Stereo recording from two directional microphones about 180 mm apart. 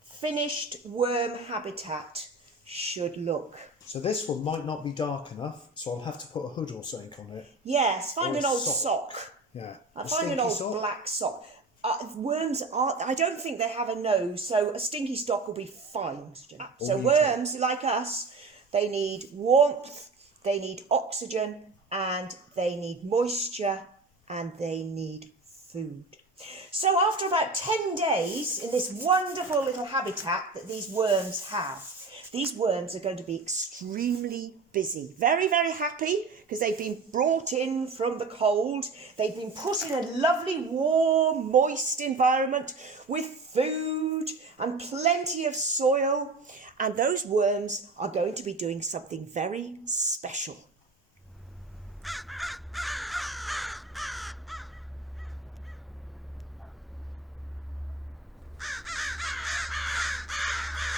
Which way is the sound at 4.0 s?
30° left (ahead or behind).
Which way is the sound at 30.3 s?
20° right (ahead or behind).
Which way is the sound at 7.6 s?
35° right (ahead or behind).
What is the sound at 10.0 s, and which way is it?
Speech, 35° right (ahead or behind).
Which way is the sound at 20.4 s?
35° right (ahead or behind).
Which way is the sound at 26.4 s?
35° right (ahead or behind).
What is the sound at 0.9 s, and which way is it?
Speech, 30° right (ahead or behind).